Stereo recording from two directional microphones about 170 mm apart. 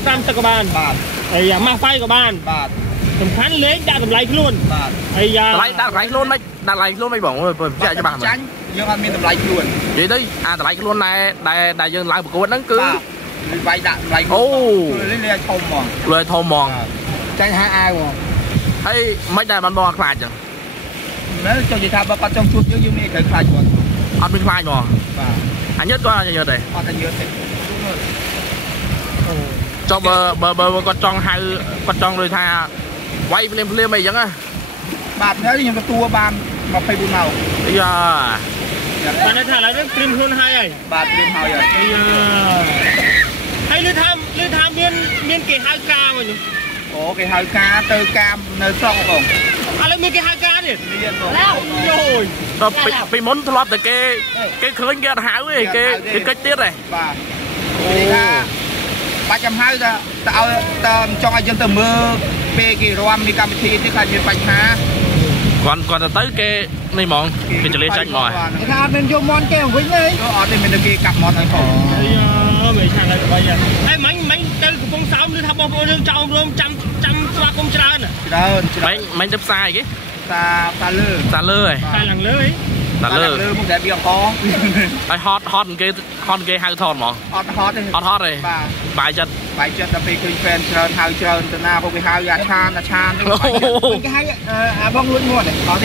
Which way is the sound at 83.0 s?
10° left (ahead or behind).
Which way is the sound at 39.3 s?
55° right (ahead or behind).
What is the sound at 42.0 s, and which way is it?
Speech, 55° right (ahead or behind).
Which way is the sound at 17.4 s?
60° left (ahead or behind).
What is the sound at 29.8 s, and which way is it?
Speech, 20° left (ahead or behind).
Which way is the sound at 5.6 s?
15° left (ahead or behind).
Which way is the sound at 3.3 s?
45° right (ahead or behind).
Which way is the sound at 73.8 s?
55° right (ahead or behind).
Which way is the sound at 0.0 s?
40° right (ahead or behind).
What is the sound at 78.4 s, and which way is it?
Speech, 10° left (ahead or behind).